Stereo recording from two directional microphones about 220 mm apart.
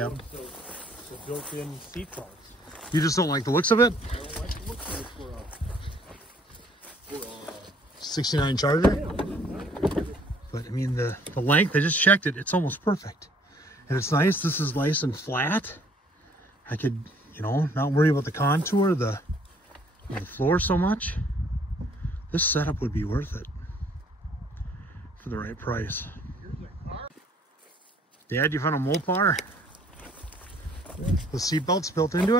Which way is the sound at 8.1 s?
20° left (ahead or behind).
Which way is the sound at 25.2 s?
10° left (ahead or behind).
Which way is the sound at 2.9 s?
15° left (ahead or behind).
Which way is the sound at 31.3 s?
15° left (ahead or behind).